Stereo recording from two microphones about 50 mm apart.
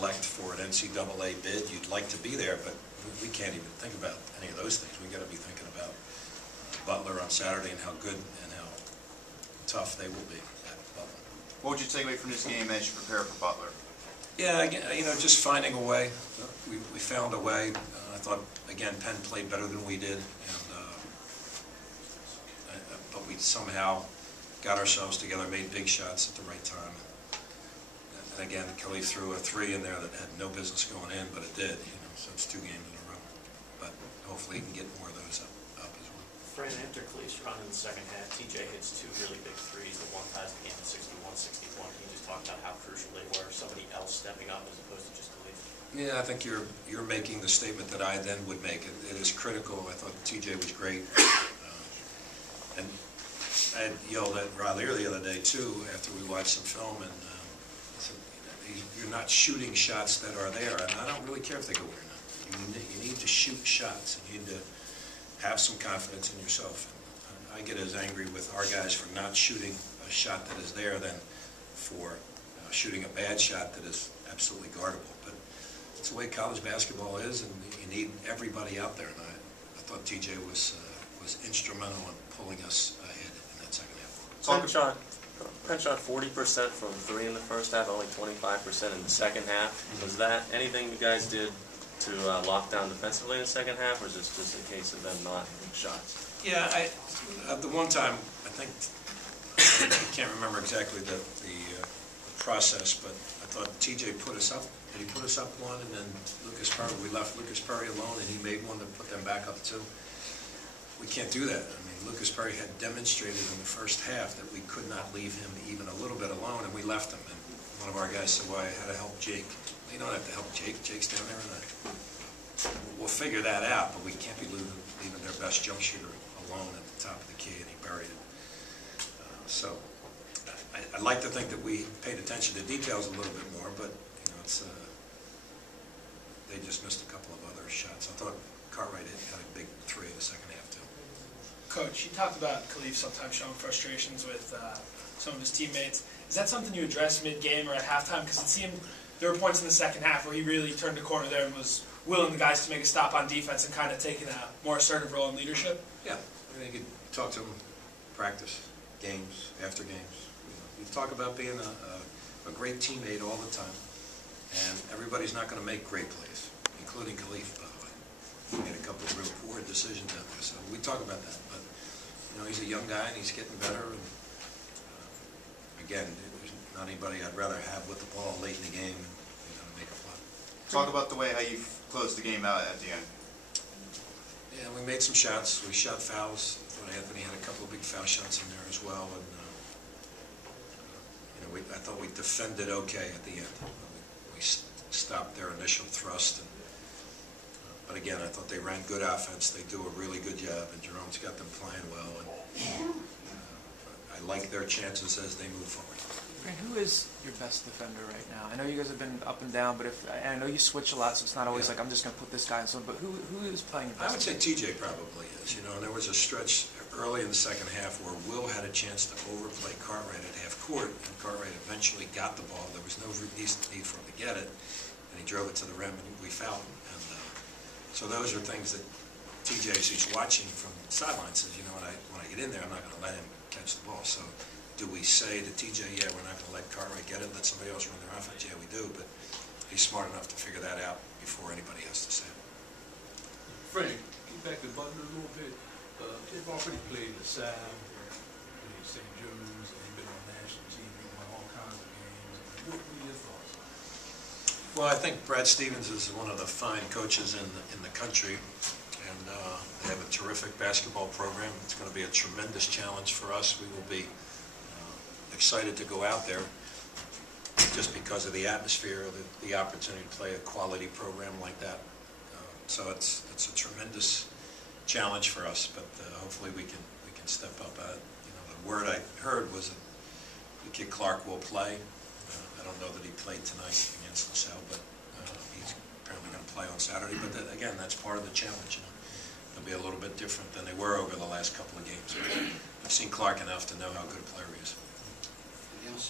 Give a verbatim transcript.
Select for an N C double A bid, you'd like to be there, but we can't even think about any of those things. We've got to be thinking about Butler on Saturday and how good and how tough they will be at Butler. What would you take away from this game as you prepare for Butler? Yeah, you know, just finding a way. We, we found a way. Uh, I thought, again, Penn played better than we did, and uh, but we somehow got ourselves together, made big shots at the right time. And again, Kelly threw a three in there that had no business going in, but it did. You know, so it's two games in a row. But hopefully, he can get more of those up, up as well. Fred, after Kalish run in the second half, T J hits two really big threes. The one ties the game at sixty-one sixty-one. Can you just talk about how crucial they were? Somebody else stepping up as opposed to just Kalish? Yeah, I think you're you're making the statement that I then would make. It, it is critical. I thought T J was great, uh, and I had yelled at Riley the other day too after we watched some film and. Uh, You're not shooting shots that are there, and I don't really care if they go in or not. You need, you need to shoot shots, and you need to have some confidence in yourself. And I get as angry with our guys for not shooting a shot that is there than for uh, shooting a bad shot that is absolutely guardable. But it's the way college basketball is, and you need everybody out there. And I, I thought T J was uh, was instrumental in pulling us ahead in that second half. Talk John. Penn shot forty percent from three in the first half, only twenty-five percent in the second half. Was that anything you guys did to uh, lock down defensively in the second half, or is this just a case of them not hitting shots? Yeah, I, at the one time, I think, I can't remember exactly the, the, uh, the process, but I thought T J put us up, and he put us up one, and then Lucas Perry, we left Lucas Perry alone, and he made one to put them back up two. We can't do that. I mean, Lucas Perry had demonstrated in the first half that we could not leave him even a little bit alone, and we left him. And one of our guys said, well, I had to help Jake. You don't have to help Jake. Jake's down there, and I, we'll figure that out, but we can't be leaving, leaving their best jump shooter alone at the top of the key, and he buried it. Uh, so I, I'd like to think that we paid attention to details a little bit more, but you know, it's uh, they just missed a couple of other shots. I thought Cartwright had a big three in the second half, too. Coach, you talked about Kalish sometimes showing frustrations with uh, some of his teammates. Is that something you addressed mid-game or at halftime? Because it seemed there were points in the second half where he really turned the corner there and was willing the guys to make a stop on defense and kind of taking a more assertive role in leadership? Yeah. I mean, you could talk to him practice, games, after games. You know, you talk about being a, a, a great teammate all the time. And everybody's not going to make great plays, including Kalish, by the way. He made a couple of real poor decisions out there, so we talk about that. But you know, he's a young guy and he's getting better. And uh, again, there's not anybody I'd rather have with the ball late in the game, you know, to make a play. Talk about the way how you closed the game out at the end. Yeah, we made some shots. We shot fouls. I thought Anthony had a couple of big foul shots in there as well. And uh, you know, we, I thought we defended okay at the end. We, we st stopped their initial thrust. And, But again, I thought they ran good offense. They do a really good job, and Jerome's got them playing well. And uh, I like their chances as they move forward. Grant, who is your best defender right now? I know you guys have been up and down, but if and I know you switch a lot, so it's not always yeah. like I'm just going to put this guy in someone. But who who is playing your best? I would say T J probably is. You know, and there was a stretch early in the second half where Will had a chance to overplay Cartwright at half court, and Cartwright eventually got the ball. There was no need for him to get it, and he drove it to the rim, and we fouled him. And, uh, So those are things that T J, as he's watching from the sideline, says, you know, when I when I get in there, I'm not going to let him catch the ball. So do we say to T J, yeah, we're not going to let Cartwright get it, let somebody else run their offense? Yeah, we do, but he's smart enough to figure that out before anybody has to say it. Frank, get back to Butler a little bit. Uh, they've already played LaSalle, played Saint Joe's, and they've been on national T V, won all kinds of games. What are your thoughts? Well, I think Brad Stevens is one of the fine coaches in the, in the country, and uh, they have a terrific basketball program. It's going to be a tremendous challenge for us. We will be uh, excited to go out there just because of the atmosphere, the, the opportunity to play a quality program like that. Uh, so it's it's a tremendous challenge for us, but uh, hopefully we can we can step up. Uh, you know, the word I heard was that the kid Clark will play. Uh, I don't know that he played tonight against LaSalle, but uh, he's apparently going to play on Saturday. But that, again, that's part of the challenge. You know, they'll be a little bit different than they were over the last couple of games. I've seen Clark enough to know how good a player he is. Anything else?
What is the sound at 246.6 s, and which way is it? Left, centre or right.
Speech, right.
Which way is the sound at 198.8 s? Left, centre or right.
Centre.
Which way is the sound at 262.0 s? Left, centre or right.
Centre.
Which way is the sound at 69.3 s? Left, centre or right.
Centre.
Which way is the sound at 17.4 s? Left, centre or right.
Centre.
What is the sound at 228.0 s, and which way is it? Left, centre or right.
Speech, centre.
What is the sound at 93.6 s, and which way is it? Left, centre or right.
Speech, left.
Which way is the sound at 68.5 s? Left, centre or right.
Left.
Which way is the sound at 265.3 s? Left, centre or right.
Centre.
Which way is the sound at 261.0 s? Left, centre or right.
Centre.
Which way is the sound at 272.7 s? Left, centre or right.
Centre.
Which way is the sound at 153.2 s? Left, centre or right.
Left.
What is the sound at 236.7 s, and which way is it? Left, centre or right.
Speech, left.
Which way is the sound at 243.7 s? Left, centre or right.
Right.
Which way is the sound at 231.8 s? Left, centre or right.
Centre.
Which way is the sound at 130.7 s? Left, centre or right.
Centre.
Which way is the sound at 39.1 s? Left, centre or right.
Right.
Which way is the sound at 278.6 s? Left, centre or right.
Centre.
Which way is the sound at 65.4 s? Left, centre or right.
Centre.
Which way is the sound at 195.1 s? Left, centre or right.
Centre.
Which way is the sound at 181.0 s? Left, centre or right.
Centre.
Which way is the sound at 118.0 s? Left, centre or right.
Centre.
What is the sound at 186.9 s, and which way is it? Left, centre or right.
A man's voice, centre.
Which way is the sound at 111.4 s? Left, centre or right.
Centre.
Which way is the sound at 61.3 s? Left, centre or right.
Centre.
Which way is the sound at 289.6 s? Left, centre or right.
Centre.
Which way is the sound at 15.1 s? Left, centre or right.
Centre.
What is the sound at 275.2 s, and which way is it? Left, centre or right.
Speech, centre.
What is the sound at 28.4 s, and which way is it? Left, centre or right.
Speech, centre.